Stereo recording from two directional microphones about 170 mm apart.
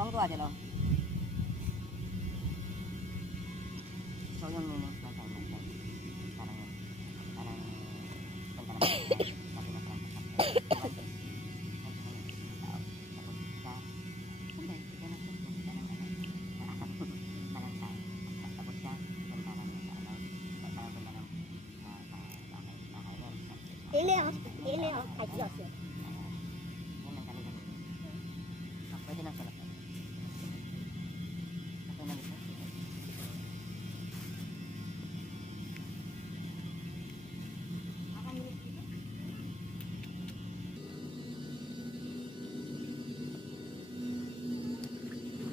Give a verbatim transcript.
Aku tuh aja loh. Soalnya ini belakang belakang sekarang sekarang rencana tapi masalah tapi ini yang ini yang aja sih. Pwede na sila. Ito na dito.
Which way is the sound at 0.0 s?
15° right (ahead or behind).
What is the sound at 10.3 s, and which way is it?
Cough, 35° right (ahead or behind).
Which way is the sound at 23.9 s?
40° right (ahead or behind).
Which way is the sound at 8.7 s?
35° right (ahead or behind).